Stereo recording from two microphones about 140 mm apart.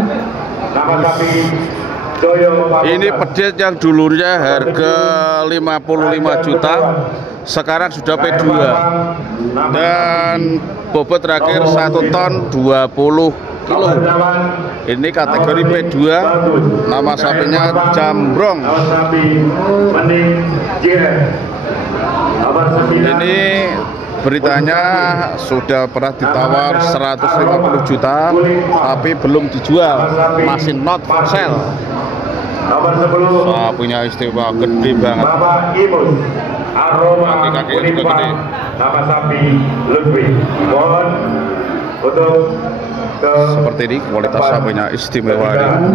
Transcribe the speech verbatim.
Ini pedet yang dulunya harga lima puluh lima juta, sekarang sudah P dua, dan bobot terakhir satu ton dua puluh kilo. Ini kategori P dua, nama sapinya Jambrong. Ini beritanya sudah pernah ditawar seratus lima puluh juta, tapi belum dijual, masih not for sale. Sapinya istimewa, gede banget. Kaki-kakinya juga gede. Nama sapi Ludwig. Mohon untuk seperti ini kualitas sapinya istimewa.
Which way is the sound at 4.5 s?
25° right (ahead or behind).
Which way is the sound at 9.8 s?
5° left (ahead or behind).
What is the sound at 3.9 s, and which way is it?
Speech, 15° right (ahead or behind).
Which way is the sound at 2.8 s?
5° left (ahead or behind).